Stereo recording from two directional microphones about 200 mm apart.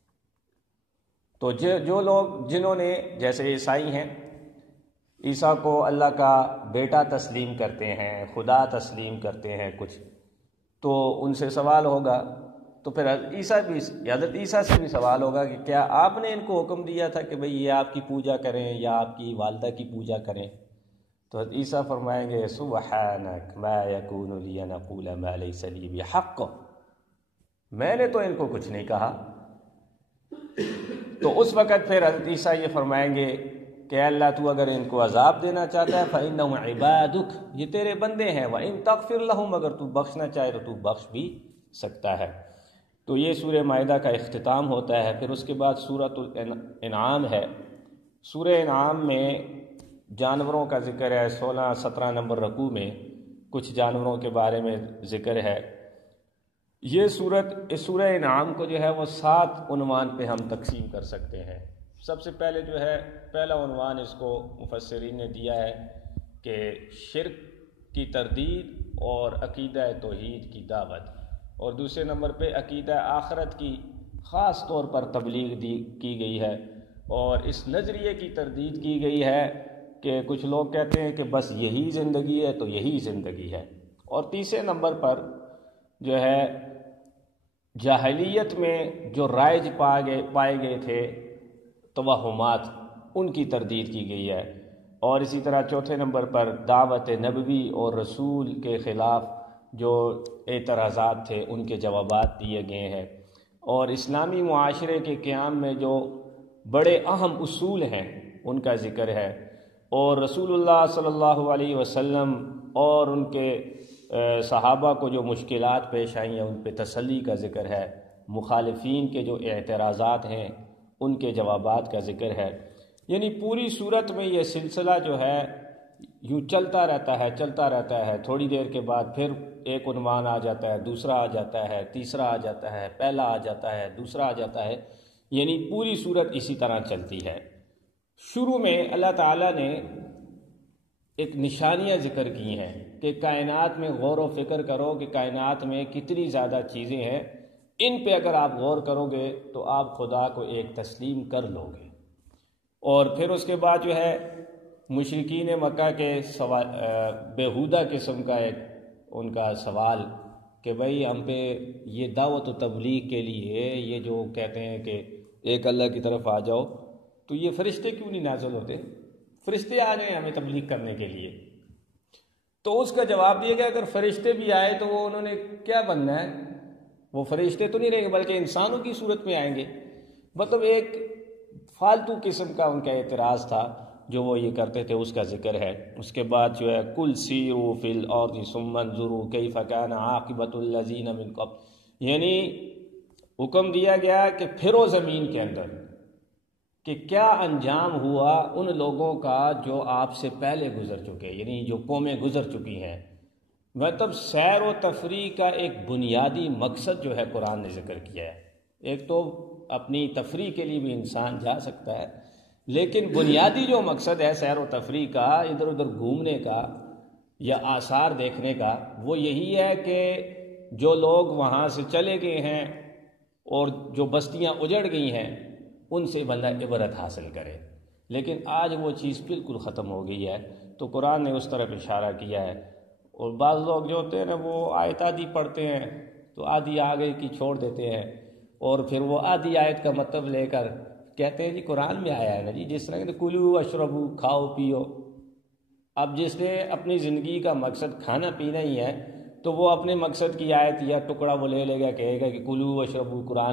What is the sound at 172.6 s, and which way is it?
A man's voice, 25° left (ahead or behind).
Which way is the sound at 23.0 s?
20° left (ahead or behind).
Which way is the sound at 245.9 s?
30° left (ahead or behind).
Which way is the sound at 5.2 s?
20° left (ahead or behind).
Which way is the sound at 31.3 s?
20° left (ahead or behind).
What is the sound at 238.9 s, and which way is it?
A man's voice, 25° left (ahead or behind).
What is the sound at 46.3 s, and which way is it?
A man's voice, 25° left (ahead or behind).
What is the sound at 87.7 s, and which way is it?
A man's voice, 20° left (ahead or behind).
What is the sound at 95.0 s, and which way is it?
A man's voice, 20° left (ahead or behind).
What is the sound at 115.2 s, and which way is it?
A man's voice, 25° left (ahead or behind).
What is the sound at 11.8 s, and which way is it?
A man's voice, 15° left (ahead or behind).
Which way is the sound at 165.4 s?
30° left (ahead or behind).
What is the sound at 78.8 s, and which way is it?
A man's voice, 25° left (ahead or behind).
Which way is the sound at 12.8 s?
5° left (ahead or behind).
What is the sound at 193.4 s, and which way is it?
A man's voice, 35° left (ahead or behind).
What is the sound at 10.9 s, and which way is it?
Speech, 15° right (ahead or behind).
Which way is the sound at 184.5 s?
30° left (ahead or behind).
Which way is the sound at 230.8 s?
25° left (ahead or behind).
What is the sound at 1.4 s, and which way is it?
A man's voice, 15° left (ahead or behind).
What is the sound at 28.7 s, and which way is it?
Speech, 15° left (ahead or behind).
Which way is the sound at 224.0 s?
30° left (ahead or behind).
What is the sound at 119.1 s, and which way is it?
A man's voice, 25° left (ahead or behind).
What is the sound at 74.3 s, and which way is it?
A man's voice, 30° left (ahead or behind).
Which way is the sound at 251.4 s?
25° left (ahead or behind).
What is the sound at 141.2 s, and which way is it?
A man's voice, 30° left (ahead or behind).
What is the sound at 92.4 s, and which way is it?
A man's voice, 25° left (ahead or behind).